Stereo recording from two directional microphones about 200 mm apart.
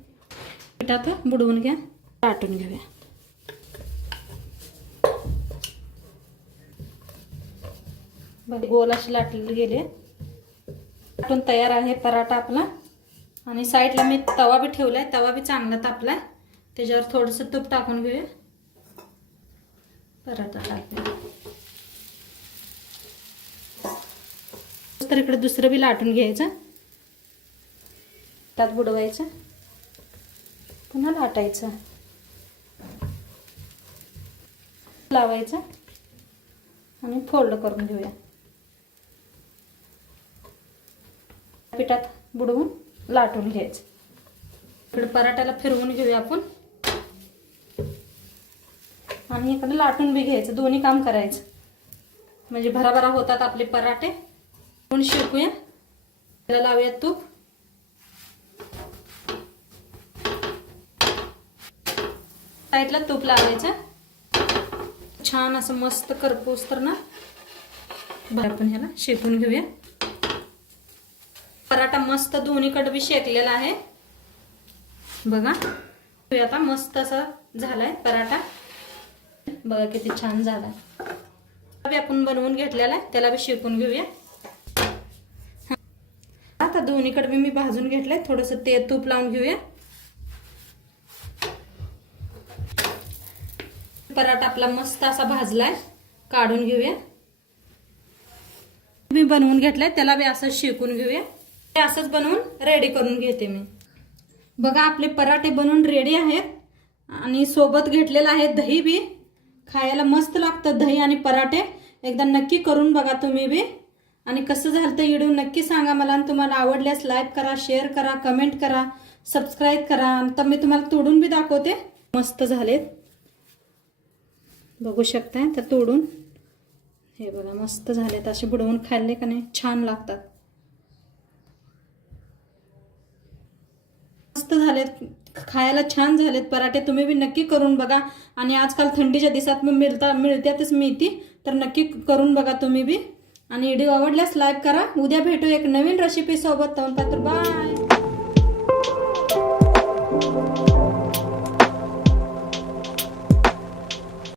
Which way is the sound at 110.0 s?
35° right (ahead or behind).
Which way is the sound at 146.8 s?
Centre (ahead or behind).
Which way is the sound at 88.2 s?
50° right (ahead or behind).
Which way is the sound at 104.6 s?
45° right (ahead or behind).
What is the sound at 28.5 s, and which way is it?
A woman's voice, 25° left (ahead or behind).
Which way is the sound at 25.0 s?
40° left (ahead or behind).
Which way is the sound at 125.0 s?
40° right (ahead or behind).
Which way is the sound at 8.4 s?
30° left (ahead or behind).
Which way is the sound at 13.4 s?
35° left (ahead or behind).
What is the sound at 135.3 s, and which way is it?
A woman's voice, 35° right (ahead or behind).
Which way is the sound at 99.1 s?
40° right (ahead or behind).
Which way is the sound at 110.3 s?
30° right (ahead or behind).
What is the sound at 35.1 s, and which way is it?
A woman's voice, 30° left (ahead or behind).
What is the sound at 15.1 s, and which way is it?
A woman's voice, 55° left (ahead or behind).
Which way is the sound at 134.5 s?
35° right (ahead or behind).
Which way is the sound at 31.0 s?
25° left (ahead or behind).